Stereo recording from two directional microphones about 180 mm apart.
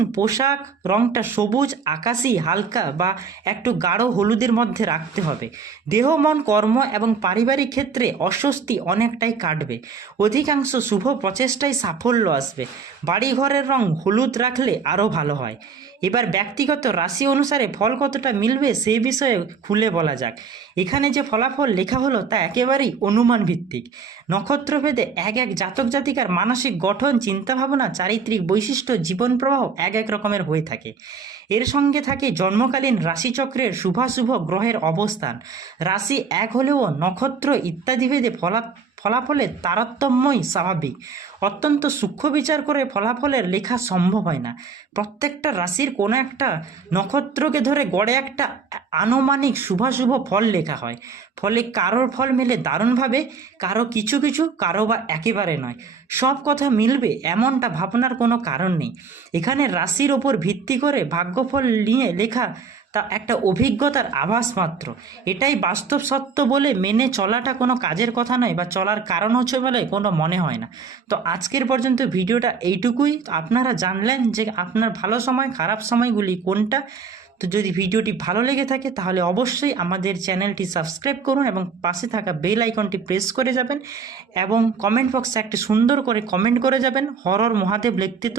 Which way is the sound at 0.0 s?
15° right (ahead or behind).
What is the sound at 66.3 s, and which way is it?
Speech, 15° right (ahead or behind).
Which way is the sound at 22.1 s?
20° right (ahead or behind).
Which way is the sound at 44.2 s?
20° right (ahead or behind).